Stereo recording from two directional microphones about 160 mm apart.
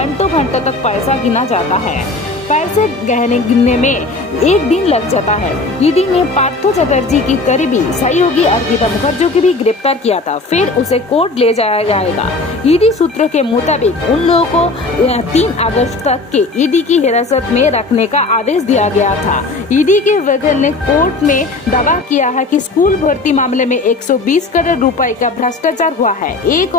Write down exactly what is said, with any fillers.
घंटों घंटों तक पैसा गिना जाता है। पैसे गहने गिनने में एक दिन लग जाता है। ईडी ने पार्थो चटर्जी की करीबी सहयोगी अर्पिता मुखर्जी को भी गिरफ्तार किया था, फिर उसे कोर्ट ले जाया जाएगा। ईडी सूत्रों के मुताबिक उन लोगों को तीन अगस्त तक के ईडी की हिरासत में रखने का आदेश दिया गया था। ईडी के वकील ने कोर्ट में दावा किया है कि स्कूल भर्ती मामले में एक सौ बीस करोड़ रुपए का भ्रष्टाचार हुआ है। एक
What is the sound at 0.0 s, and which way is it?
Speech, 45° left (ahead or behind).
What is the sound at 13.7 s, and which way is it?
A woman's voice, 40° left (ahead or behind).